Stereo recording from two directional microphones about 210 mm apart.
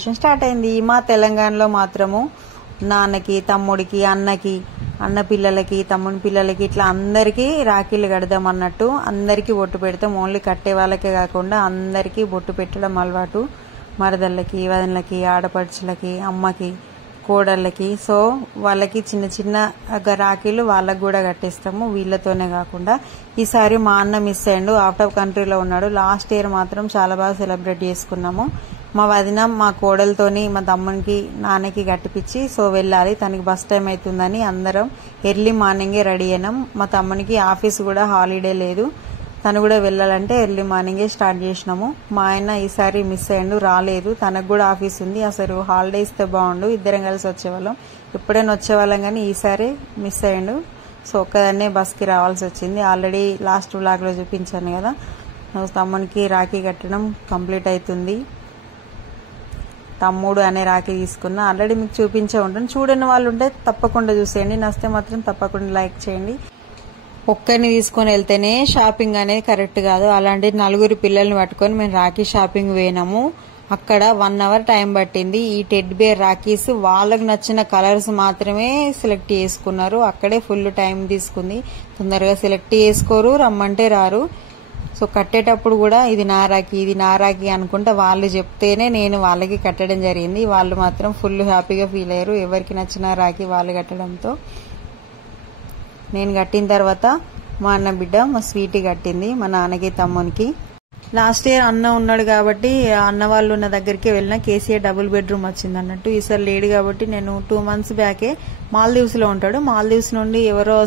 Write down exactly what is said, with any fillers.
Start అయింది. మా తెలంగాణలో మాత్రము నాన్నకి, తమ్ముడికి, అన్నకి, అన్న పిల్లలకి, తమ్ముని పిల్లలకి ఇట్లా అందరికీ రాఖీలు కడదాం అన్నట్టు అందరికీ బొట్టు పెడతాం. ఓన్లీ కట్టే వాళ్ళకే కాకుండా అందరికీ బొట్టు పెట్టడం అలవాటు. మరదళ్ళకి, వదినలకి, ఆడపడుచులకి, అమ్మకి, కోడళ్ళకి. సో వాళ్ళకి చిన్న చిన్న రాఖీలు వాళ్ళకి కూడా కట్టేస్తాము, వీళ్ళతోనే కాకుండా. ఈసారి మా అన్న మిస్ అయ్యిండు, అవుట్ ఆఫ్ కంట్రీలో ఉన్నాడు. లాస్ట్ ఇయర్ మాత్రం చాలా బాగా సెలబ్రేట్ చేసుకున్నాము. మా వదిన మా కోడలతోని మా తమ్మునికి, నాన్నకి కట్టిపించి సో వెళ్ళాలి. తనకి బస్ టైం అవుతుందని అందరం ఎర్లీ మార్నింగే రెడీ అయినాం. మా తమ్మునికి ఆఫీస్ కూడా హాలిడే లేదు, తను కూడా వెళ్ళాలంటే ఎర్లీ మార్నింగే స్టార్ట్ చేసినాము. మా ఆయన ఈసారి మిస్ అయ్యిండు, రాలేదు. తనకు కూడా ఆఫీస్ ఉంది. అసలు హాలిడే ఇస్తే బాగుండు, ఇద్దరం కలిసి వచ్చేవాళ్ళం. ఎప్పుడైనా వచ్చేవాళ్ళం కానీ ఈసారి మిస్ అయ్యిండు. సో ఒక్కదాన్నే బస్కి రావాల్సి వచ్చింది. ఆల్రెడీ లాస్ట్ వ్లాగ్లో చూపించాను కదా. తమ్మునికి రాఖీ కట్టడం కంప్లీట్ అవుతుంది. తమ్ముడు అనే రాఖీ తీసుకున్నా, ఆల్రెడీ మీకు చూపించే ఉంటాను. చూడని వాళ్ళు ఉంటే తప్పకుండా చూసేయండి, నచ్చితే మాత్రం తప్పకుండా లైక్ చేయండి. ఒక్కరిని తీసుకొని వెళ్తేనే షాపింగ్ అనేది కరెక్ట్ కాదు. అలాంటి నలుగురు పిల్లల్ని పట్టుకొని మేము రాఖీ షాపింగ్ పోయినాము. అక్కడ వన్ అవర్ టైం పట్టింది. ఈ టెడ్ బేర్ రాఖీస్ వాళ్ళకు నచ్చిన కలర్స్ మాత్రమే సెలెక్ట్ చేసుకున్నారు. అక్కడే ఫుల్ టైం తీసుకుంది. తొందరగా సెలెక్ట్ చేసుకోరు, రమ్మంటే రారు. సో కట్టేటప్పుడు కూడా ఇది నా రాఖీ, ఇది నా రాఖీ అనుకుంటా వాళ్ళు చెప్తేనే నేను వాళ్ళకి కట్టడం జరిగింది. వాళ్ళు మాత్రం ఫుల్ హ్యాపీగా ఫీల్ అయ్యారు, ఎవరికి నచ్చిన రాఖీ వాళ్ళు కట్టడంతో. నేను కట్టిన తర్వాత మా అన్న బిడ్డ మా స్వీటీ కట్టింది, మా నాన్నకి, తమ్మునికి. లాస్ట్ ఇయర్ అన్న ఉన్నాడు కాబట్టి అన్న వాళ్ళు ఉన్న దగ్గరికి వెళ్ళిన. కేసీఆర్ డబుల్ బెడ్రూమ్ వచ్చింది అన్నట్టు. ఈసారి లేడు కాబట్టి నేను టూ మంత్స్ బ్యాకే మాల్దీవ్స్ లో ఉంటాడు. మాల్దీవ్స్ నుండి ఎవరో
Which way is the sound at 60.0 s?
25° right (ahead or behind).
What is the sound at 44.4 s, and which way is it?
A woman's voice, 30° right (ahead or behind).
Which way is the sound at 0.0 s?
35° right (ahead or behind).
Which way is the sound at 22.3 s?
35° right (ahead or behind).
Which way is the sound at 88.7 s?
40° right (ahead or behind).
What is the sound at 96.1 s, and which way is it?
Speech, 40° right (ahead or behind).